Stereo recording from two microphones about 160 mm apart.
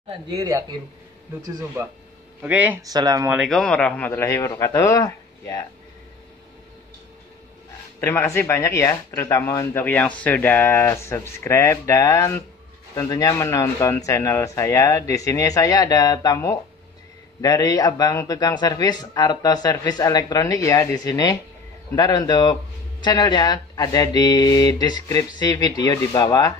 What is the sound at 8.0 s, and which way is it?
Speech, 15° left (ahead or behind).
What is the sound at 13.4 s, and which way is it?
A man's voice, 20° left (ahead or behind).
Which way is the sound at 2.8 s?
25° right (ahead or behind).